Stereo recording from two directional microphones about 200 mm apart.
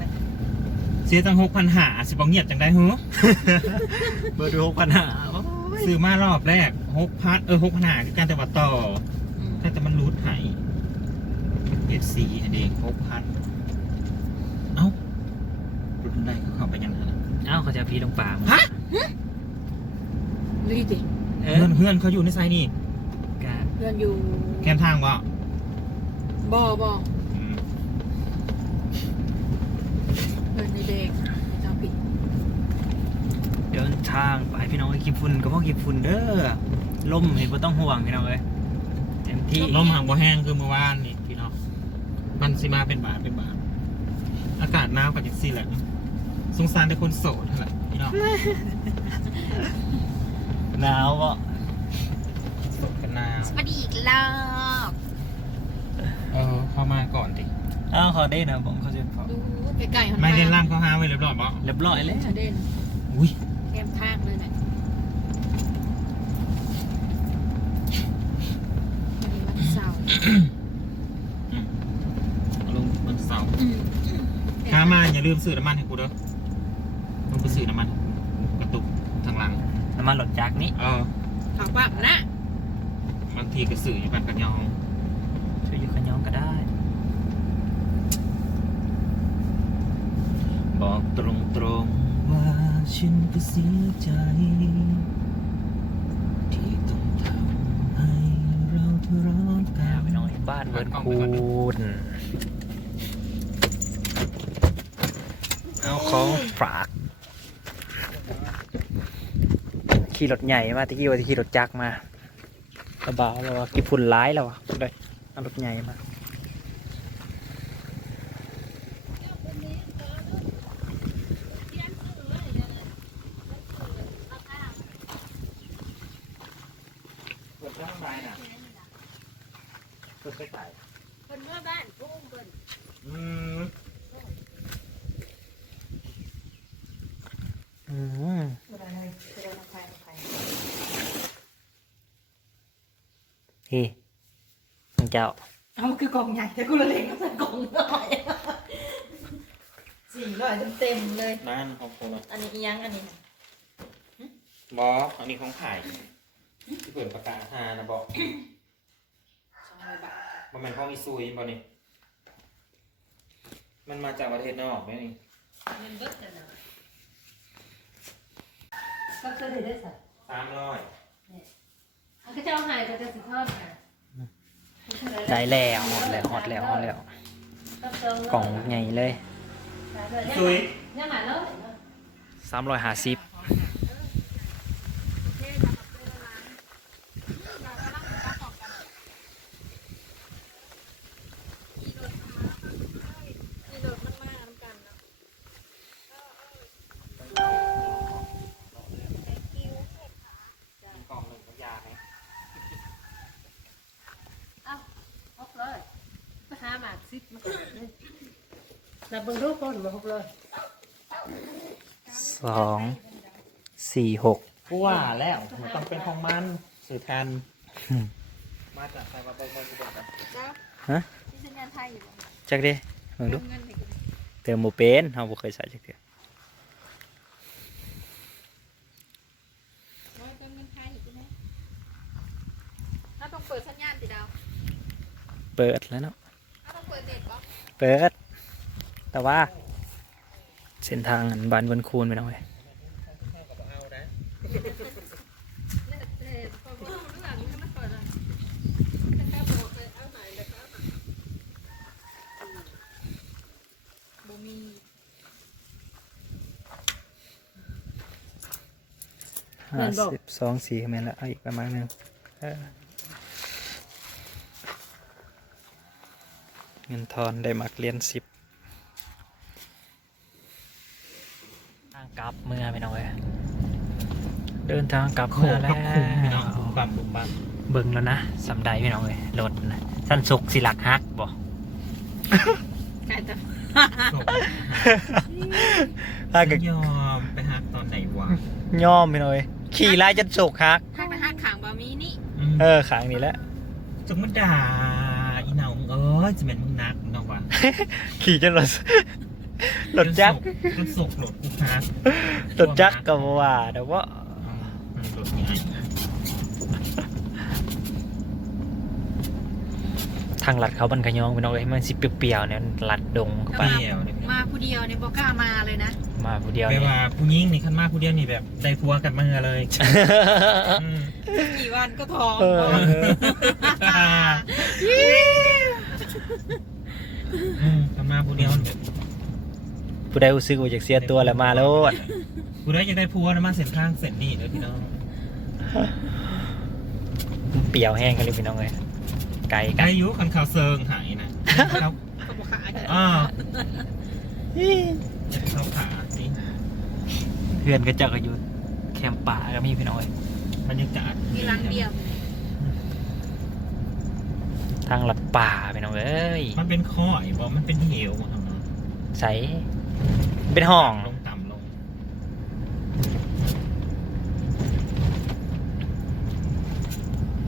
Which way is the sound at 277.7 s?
Centre (ahead or behind).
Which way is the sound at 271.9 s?
Centre (ahead or behind).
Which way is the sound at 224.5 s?
5° right (ahead or behind).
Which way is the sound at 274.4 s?
10° left (ahead or behind).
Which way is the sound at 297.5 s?
5° right (ahead or behind).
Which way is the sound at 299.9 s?
10° left (ahead or behind).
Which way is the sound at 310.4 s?
5° right (ahead or behind).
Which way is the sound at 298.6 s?
5° right (ahead or behind).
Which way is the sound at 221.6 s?
10° left (ahead or behind).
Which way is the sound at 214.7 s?
40° left (ahead or behind).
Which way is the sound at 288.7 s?
5° left (ahead or behind).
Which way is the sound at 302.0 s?
5° left (ahead or behind).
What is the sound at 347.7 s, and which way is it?
Speech, 10° right (ahead or behind).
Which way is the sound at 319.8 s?
20° right (ahead or behind).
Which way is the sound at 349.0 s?
15° right (ahead or behind).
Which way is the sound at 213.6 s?
5° left (ahead or behind).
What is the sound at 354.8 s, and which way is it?
Speech, 10° right (ahead or behind).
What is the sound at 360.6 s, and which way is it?
Speech, centre (ahead or behind).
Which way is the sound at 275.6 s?
5° left (ahead or behind).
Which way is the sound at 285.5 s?
15° right (ahead or behind).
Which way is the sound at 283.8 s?
5° left (ahead or behind).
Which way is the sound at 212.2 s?
5° left (ahead or behind).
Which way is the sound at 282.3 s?
5° left (ahead or behind).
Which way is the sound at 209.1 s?
Centre (ahead or behind).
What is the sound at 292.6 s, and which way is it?
Speech, centre (ahead or behind).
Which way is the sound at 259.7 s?
25° left (ahead or behind).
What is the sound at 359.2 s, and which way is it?
Speech, centre (ahead or behind).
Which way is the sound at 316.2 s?
Centre (ahead or behind).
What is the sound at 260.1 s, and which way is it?
Speech, 15° left (ahead or behind).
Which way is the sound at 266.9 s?
Centre (ahead or behind).